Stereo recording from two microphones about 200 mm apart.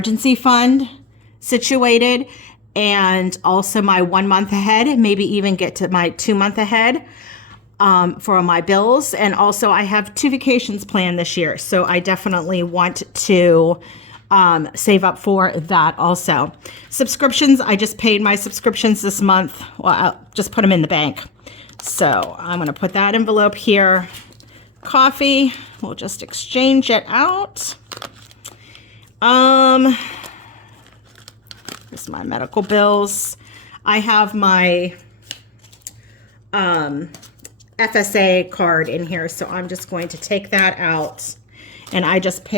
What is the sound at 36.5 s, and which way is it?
Speech, 50° left (ahead or behind).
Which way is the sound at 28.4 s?
30° left (ahead or behind).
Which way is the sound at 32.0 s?
35° left (ahead or behind).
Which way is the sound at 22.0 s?
30° left (ahead or behind).